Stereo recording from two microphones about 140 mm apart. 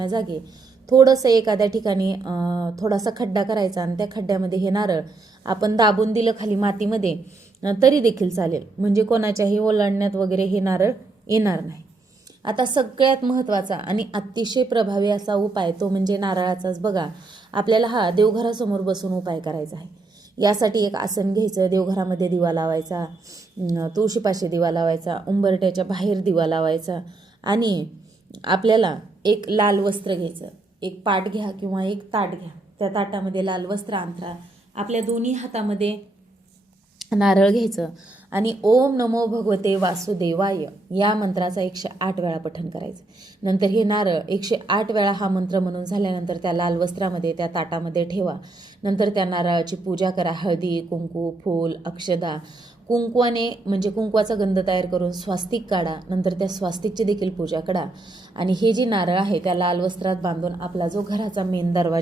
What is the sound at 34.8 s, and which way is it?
A woman's voice, 55° right (ahead or behind).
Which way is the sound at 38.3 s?
20° right (ahead or behind).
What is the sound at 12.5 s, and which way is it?
A woman's voice, 35° right (ahead or behind).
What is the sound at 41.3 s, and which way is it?
A woman's voice, 30° right (ahead or behind).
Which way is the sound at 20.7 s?
30° right (ahead or behind).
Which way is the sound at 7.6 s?
25° right (ahead or behind).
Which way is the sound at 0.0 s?
30° right (ahead or behind).